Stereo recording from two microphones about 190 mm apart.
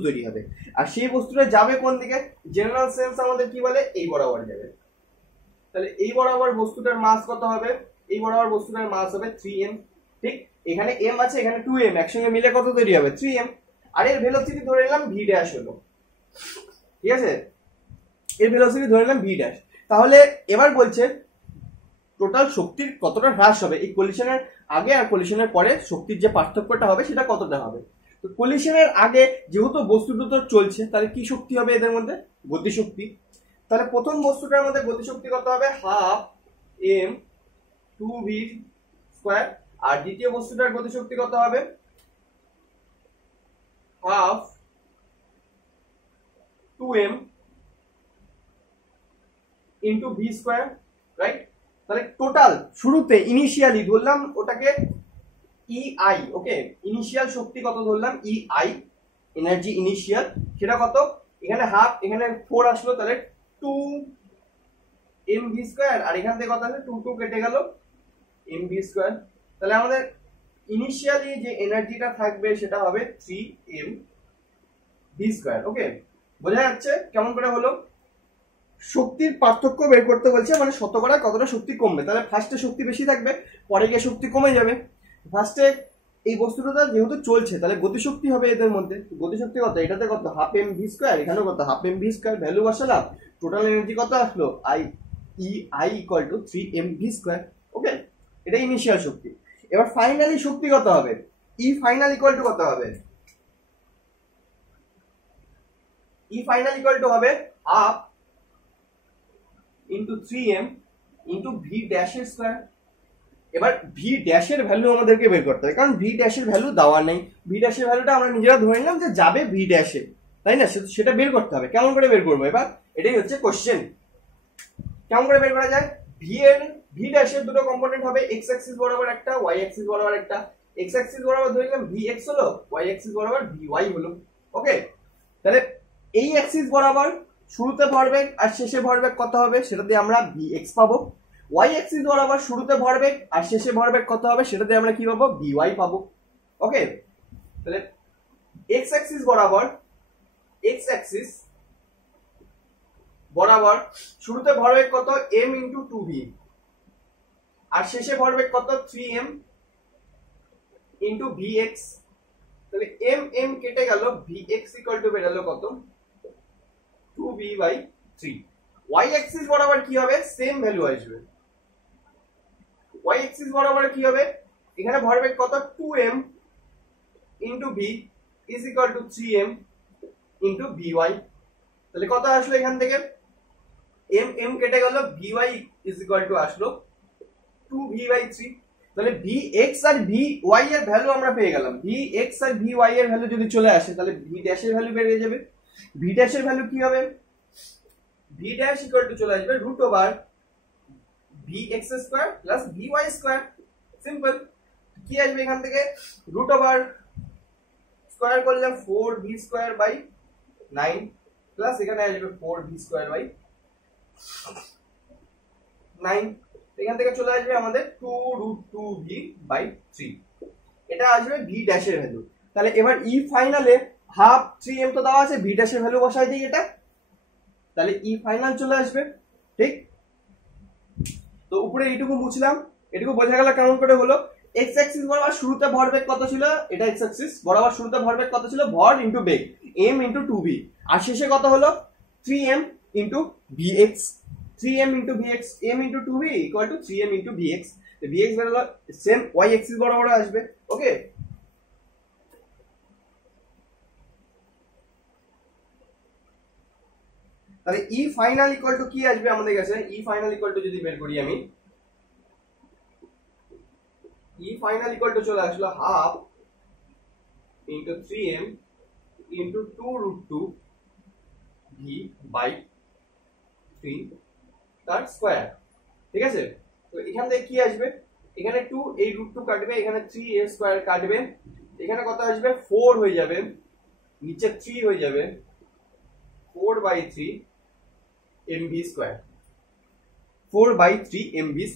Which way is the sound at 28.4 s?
40° left (ahead or behind).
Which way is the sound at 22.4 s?
30° left (ahead or behind).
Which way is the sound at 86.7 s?
30° left (ahead or behind).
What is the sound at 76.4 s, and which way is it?
Speech, 5° right (ahead or behind).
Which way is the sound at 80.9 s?
30° left (ahead or behind).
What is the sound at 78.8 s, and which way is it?
Speech, 40° left (ahead or behind).